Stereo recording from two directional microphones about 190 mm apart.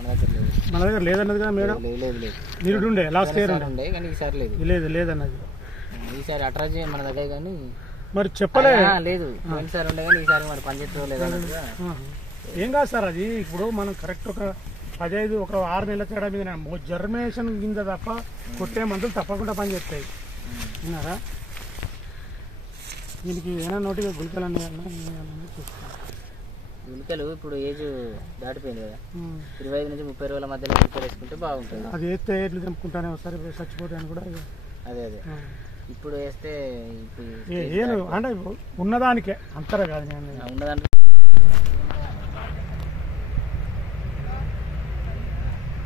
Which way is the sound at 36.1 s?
10° right (ahead or behind).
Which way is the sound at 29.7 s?
10° right (ahead or behind).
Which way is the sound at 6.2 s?
25° right (ahead or behind).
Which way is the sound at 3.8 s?
50° right (ahead or behind).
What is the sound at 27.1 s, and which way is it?
Speech, 15° right (ahead or behind).